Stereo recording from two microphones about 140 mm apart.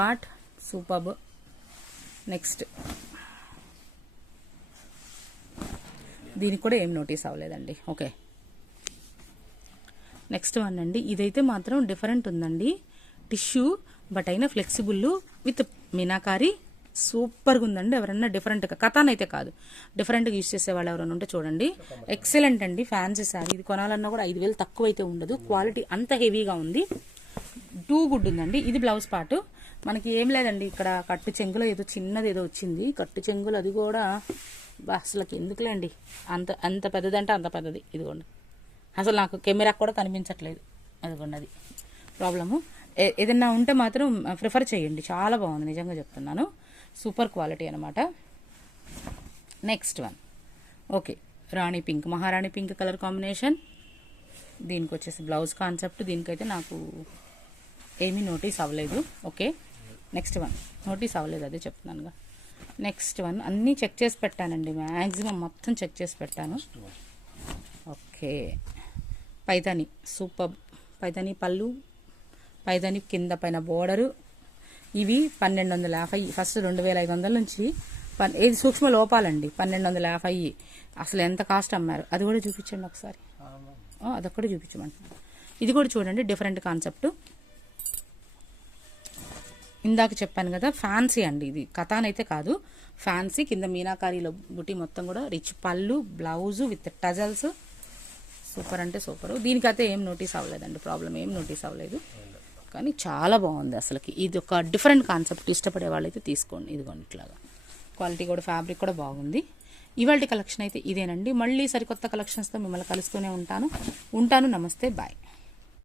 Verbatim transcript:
art, superb. Next దీనికి కూడా ఏం నోటీస్ అవ్వలేదండి. ఓకే, నెక్స్ట్ వన్ అండి. ఇదైతే మాత్రం డిఫరెంట్ ఉందండి, టిష్యూ బట్ అయినా ఫ్లెక్సిబుల్ విత్ మీనాకారి, సూపర్గా ఉందండి. ఎవరన్నా డిఫరెంట్గా, కథాన్ అయితే కాదు, డిఫరెంట్గా యూజ్ చేసే వాళ్ళు ఎవరైనా ఉంటే చూడండి. ఎక్సలెంట్ అండి, ఫ్యాన్సీ శారీ. ఇది కొనాలన్నా కూడా ఐదు వేలు తక్కువ అయితే ఉండదు. క్వాలిటీ అంత హెవీగా ఉంది, టూ గుడ్ ఉందండి. ఇది బ్లౌజ్ పార్ట్. మనకి ఏం లేదండి, ఇక్కడ కట్టు చెంగులో ఏదో చిన్నది ఏదో వచ్చింది, కట్టు చెంగులు. అది కూడా అసలుకి ఎందుకులేండి, అంత అంత పెద్దదంటే అంత పెద్దది. ఇదిగోండి, అసలు నాకు కెమెరా కూడా కనిపించట్లేదు. అదిగోండి, అది ప్రాబ్లము. ఏదన్నా ఉంటే మాత్రం ప్రిఫర్ చేయండి, చాలా బాగుంది, నిజంగా చెప్తున్నాను. సూపర్ క్వాలిటీ అనమాట. నెక్స్ట్ వన్, ఓకే, రాణి పింక్, మహారాణి పింక్ కలర్ కాంబినేషన్. దీనికి వచ్చేసి బ్లౌజ్ కాన్సెప్ట్. దీనికైతే నాకు ఏమీ నోటీస్ అవ్వలేదు. ఓకే, నెక్స్ట్ వన్ నోటీస్ అవ్వలేదు, అదే చెప్తున్నానుగా. నెక్స్ట్ వన్ అన్నీ చెక్ చేసి పెట్టానండి, మ్యాక్సిమం మొత్తం చెక్ చేసి పెట్టాను. ఓకే, పైతాని, సూపర్ పైతాని పళ్ళు, పైతాని కింద పైన బోర్డరు. ఇవి పన్నెండు వందల యాభై ఫస్ట్ రెండు వేల ఐదు వందల నుంచి పన్ ఏది సూక్ష్మ లోపాలండి, పన్నెండు వందల యాభై అసలు ఎంత కాస్ట్ అమ్మారు. అది కూడా చూపించండి ఒకసారి, అదొక్కడే చూపించమంటున్నాను. ఇది కూడా చూడండి, డిఫరెంట్ కాన్సెప్ట్. ఇందాక చెప్పాను కదా, ఫ్యాన్సీ అండి. ఇది కథాన్ అయితే కాదు, ఫ్యాన్సీ. కింద మీనాకారీలో బుట్టి మొత్తం కూడా రిచ్ పళ్ళు, బ్లౌజు విత్ టజల్స్. సూపర్ అంటే సూపర్. దీనికైతే ఏం నోటీస్ అవ్వలేదండి, ప్రాబ్లం ఏం నోటీస్ అవ్వలేదు, కానీ చాలా బాగుంది అసలుకి. ఇది ఒక డిఫరెంట్ కాన్సెప్ట్, ఇష్టపడే వాళ్ళైతే తీసుకోండి. ఇదిగోండి, ఇట్లాగా క్వాలిటీ కూడా, ఫ్యాబ్రిక్ కూడా బాగుంది. ఇవాళ కలెక్షన్ అయితే ఇదేనండి. మళ్ళీ సరికొత్త కలెక్షన్స్తో మిమ్మల్ని కలుస్తూనే ఉంటాను ఉంటాను నమస్తే, బాయ్.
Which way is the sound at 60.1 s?
15° left (ahead or behind).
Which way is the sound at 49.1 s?
5° right (ahead or behind).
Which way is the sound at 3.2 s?
15° right (ahead or behind).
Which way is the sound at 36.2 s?
5° left (ahead or behind).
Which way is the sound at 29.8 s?
15° left (ahead or behind).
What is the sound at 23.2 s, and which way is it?
Speech, 5° left (ahead or behind).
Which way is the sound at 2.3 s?
15° right (ahead or behind).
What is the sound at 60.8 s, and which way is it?
A woman's voice, centre (ahead or behind).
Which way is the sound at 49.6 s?
Centre (ahead or behind).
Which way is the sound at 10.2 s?
10° left (ahead or behind).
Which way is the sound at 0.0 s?
15° right (ahead or behind).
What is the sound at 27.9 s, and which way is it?
Speech, 5° left (ahead or behind).